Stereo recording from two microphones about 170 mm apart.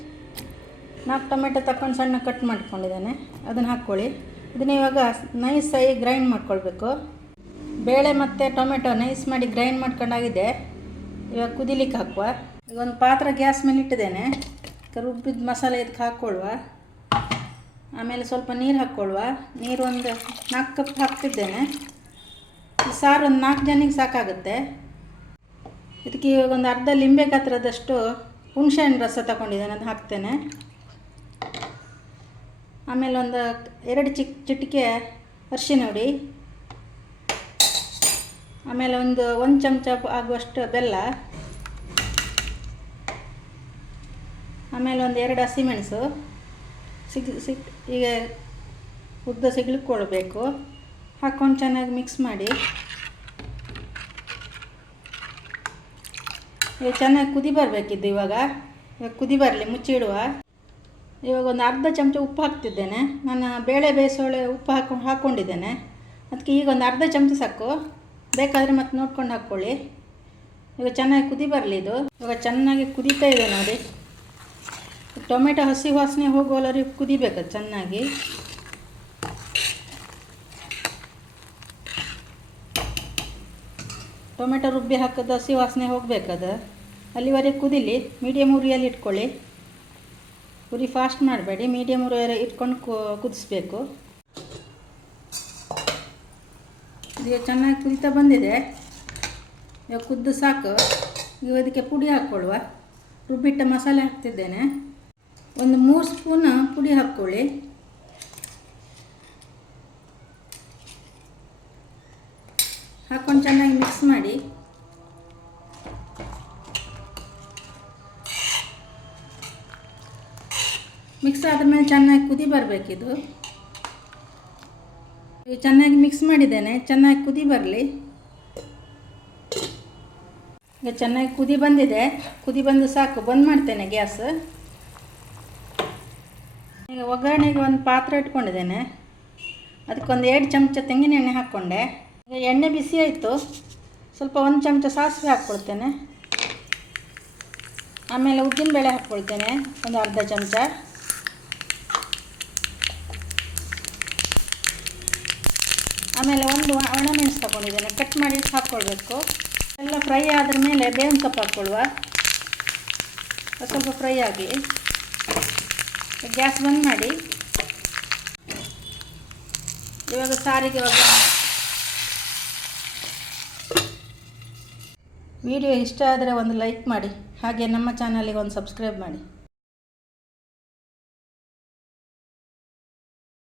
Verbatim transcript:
ನಾಲ್ಕು ಟೊಮೆಟೊ ತಗೊಂಡು ಸಣ್ಣ ಕಟ್ ಮಾಡ್ಕೊಂಡಿದ್ದಾನೆ, ಅದನ್ನು ಹಾಕ್ಕೊಳ್ಳಿ. ಇದನ್ನ ಇವಾಗ ನೈಸಾಗಿ ಗ್ರೈಂಡ್ ಮಾಡ್ಕೊಳ್ಬೇಕು. ಬೇಳೆ ಮತ್ತು ಟೊಮೆಟೊ ನೈಸ್ ಮಾಡಿ ಗ್ರೈಂಡ್ ಮಾಡ್ಕೊಂಡಾಗಿದೆ. ಇವಾಗ ಕುದಿಲಿಕ್ಕೆ ಹಾಕುವ. ಈಗ ಒಂದು ಪಾತ್ರೆ ಗ್ಯಾಸ್ ಮೇಲೆ ಇಟ್ಟಿದ್ದೇನೆ. ರುಬ್ಬಿದ ಮಸಾಲೆ ಇದಕ್ಕೆ ಹಾಕ್ಕೊಳ್ಳುವ. ಆಮೇಲೆ ಸ್ವಲ್ಪ ನೀರು ಹಾಕ್ಕೊಳ್ಳುವ. ನೀರು ಒಂದು ನಾಲ್ಕು ಕಪ್ ಹಾಕ್ತಿದ್ದೇನೆ. ಈ ಸಾರು ಒಂದು ನಾಲ್ಕು ಜನಕ್ಕೆ ಸಾಕಾಗುತ್ತೆ. ಇದಕ್ಕೆ ಇವಾಗ ಒಂದು ಅರ್ಧ ಲಿಂಬೆ ಗಾತ್ರದಷ್ಟು ಹುಣಸೆಹಣ್ಣು ರಸ ತಗೊಂಡಿದ್ದೇನೆ, ಅದು ಹಾಕ್ತೇನೆ. ಆಮೇಲೆ ಒಂದು ಎರಡು ಚಿಕ್ಕ ಚಿಟಿಕೆ ಅರಿಶಿನ ಹುಡಿ, ಆಮೇಲೆ ಒಂದು ಒಂದು ಚಮಚ ಆಗುವಷ್ಟು ಬೆಲ್ಲ, ಆಮೇಲೆ ಒಂದು ಎರಡು ಹಸಿಮೆಣಸು ಸಿಗ್ ಸಿಗ್ ಈಗ ಉದ್ದ ಸಿಗ್ಲಿಕ್ಕೊಳ್ಬೇಕು. ಹಾಕ್ಕೊಂಡು ಚೆನ್ನಾಗಿ ಮಿಕ್ಸ್ ಮಾಡಿ. ಈಗ ಚೆನ್ನಾಗಿ ಕುದಿ ಬರಬೇಕಿದ್ದು. ಇವಾಗ ಇವಾಗ ಕುದಿ ಬರಲಿ, ಮುಚ್ಚಿಡುವ. ಇವಾಗ ಒಂದು ಅರ್ಧ ಚಮಚ ಉಪ್ಪು ಹಾಕ್ತಿದ್ದೇನೆ. ನಾನು ಬೇಳೆ ಬೇಯಿಸೋಳೆ ಉಪ್ಪು ಹಾಕೊಂಡು ಹಾಕ್ಕೊಂಡಿದ್ದೇನೆ. ಅದಕ್ಕೆ ಈಗ ಒಂದು ಅರ್ಧ ಚಮಚ ಸಾಕು, ಬೇಕಾದರೆ ಮತ್ತೆ ನೋಡ್ಕೊಂಡು ಹಾಕ್ಕೊಳ್ಳಿ. ಈಗ ಚೆನ್ನಾಗಿ ಕುದಿ ಬರಲಿ ಇದು. ಇವಾಗ ಚೆನ್ನಾಗಿ ಕುದೀತಾ ಇದೆ ನೋಡಿ. ಟೊಮೆಟೊ ಹಸಿ ವಾಸನೆ ಹೋಗೋಲ್ಲರಿ ಕುದಿಬೇಕು ಚೆನ್ನಾಗಿ. ಟೊಮೆಟೊ ರುಬ್ಬಿ ಹಾಕೋದು ಹಸಿ ವಾಸನೆ ಹೋಗಬೇಕದು. ಅಲ್ಲಿವರೆಗೆ ಕುದಿಲಿ. ಮೀಡಿಯಮ್ ಉರಿಯಲ್ಲಿ ಇಟ್ಕೊಳ್ಳಿ. ಉರಿ ಫಾಸ್ಟ್ ಮಾಡಬೇಡಿ, ಮೀಡಿಯಮ್ ಉರಿ ಇಟ್ಕೊಂಡು ಕುದಿಸ್ಬೇಕು. ಈಗ ಚೆನ್ನಾಗಿ ಕುದಿತಾ ಬಂದಿದೆ. ಇವಾಗ ಕುದ್ದು ಸಾಕು. ಈಗ ಇದಕ್ಕೆ ಪುಡಿ ಹಾಕ್ಕೊಳ್ಳುವ. ರುಬ್ಬಿಟ್ಟ ಮಸಾಲೆ ಹಾಕ್ತಿದ್ದೇನೆ. ಒಂದು ಮೂರು ಸ್ಪೂನ್ ಪುಡಿ ಹಾಕ್ಕೊಳ್ಳಿ. ಹಾಕ್ಕೊಂಡು ಚೆನ್ನಾಗಿ ಮಿಕ್ಸ್ ಮಾಡಿ. ಮಿಕ್ಸ್ ಆದಮೇಲೆ ಚೆನ್ನಾಗಿ ಕುದಿ ಬರಬೇಕಿದು. ಈಗ ಚೆನ್ನಾಗಿ ಮಿಕ್ಸ್ ಮಾಡಿದ್ದೇನೆ. ಚೆನ್ನಾಗಿ ಕುದಿ ಬರಲಿ. ಈಗ ಚೆನ್ನಾಗಿ ಕುದಿ ಬಂದಿದೆ. ಕುದಿ ಬಂದು ಸಾಕು, ಬಂದ್ ಮಾಡ್ತೇನೆ ಗ್ಯಾಸ್. ಈಗ ಒಗ್ಗರಣೆಗೆ ಒಂದು ಪಾತ್ರೆ ಇಟ್ಕೊಂಡಿದ್ದೇನೆ. ಅದಕ್ಕೊಂದು ಎರಡು ಚಮಚ ತೆಂಗಿನ ಎಣ್ಣೆ ಹಾಕ್ಕೊಂಡೆ. ಈಗ ಎಣ್ಣೆ ಬಿಸಿ ಆಯಿತು. ಸ್ವಲ್ಪ ಒಂದು ಚಮಚ ಸಾಸಿವೆ ಹಾಕ್ಕೊಳ್ತೇನೆ. ಆಮೇಲೆ ಉದ್ದಿನಬೇಳೆ ಹಾಕ್ಕೊಳ್ತೇನೆ ಒಂದು ಅರ್ಧ ಚಮಚ. ಆಮೇಲೆ ಒಂದು ಒಣಮೆಣಸು ತಗೊಂಡಿದ್ದೇನೆ, ಕಟ್ ಮಾಡಿ ಹಾಕ್ಕೊಳ್ಬೇಕು. ಎಲ್ಲ ಫ್ರೈ ಆದ್ರ ಮೇಲೆ ಬೇವಿನ ಸೊಪ್ಪು ಹಾಕ್ಕೊಳ್ಳುವ. ಸ್ವಲ್ಪ ಫ್ರೈ ಆಗಿ ಗ್ಯಾಸ್ ಬಂದ್ ಮಾಡಿ. ಇವಾಗ ಸಾರಿಗೆ ಒಗ್ಗರಣೆ. ವಿಡಿಯೋ ಇಷ್ಟ ಆದರೆ ಒಂದು ಲೈಕ್ ಮಾಡಿ, ಹಾಗೆ ನಮ್ಮ ಚಾನಲಿಗೆ ಒಂದು ಸಬ್ಸ್ಕ್ರೈಬ್ ಮಾಡಿ.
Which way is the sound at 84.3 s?
5° right (ahead or behind).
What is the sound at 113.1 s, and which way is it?
A woman's voice, 90° left.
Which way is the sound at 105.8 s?
80° left.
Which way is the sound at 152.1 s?
5° right (ahead or behind).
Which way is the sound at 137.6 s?
10° right (ahead or behind).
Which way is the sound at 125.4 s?
60° left (ahead or behind).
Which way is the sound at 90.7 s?
5° right (ahead or behind).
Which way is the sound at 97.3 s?
65° left (ahead or behind).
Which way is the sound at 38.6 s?
Centre (ahead or behind).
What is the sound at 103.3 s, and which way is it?
A woman's voice, 60° left (ahead or behind).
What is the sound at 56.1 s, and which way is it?
Drip, 15° left (ahead or behind).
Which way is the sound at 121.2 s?
70° left (ahead or behind).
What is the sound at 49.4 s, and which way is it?
A woman's voice, 5° left (ahead or behind).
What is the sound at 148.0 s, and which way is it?
A woman's voice, centre (ahead or behind).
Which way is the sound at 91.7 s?
5° right (ahead or behind).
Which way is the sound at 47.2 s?
Centre (ahead or behind).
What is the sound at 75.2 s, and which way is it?
A woman's voice, centre (ahead or behind).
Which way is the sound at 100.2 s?
65° left (ahead or behind).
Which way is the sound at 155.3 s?
5° right (ahead or behind).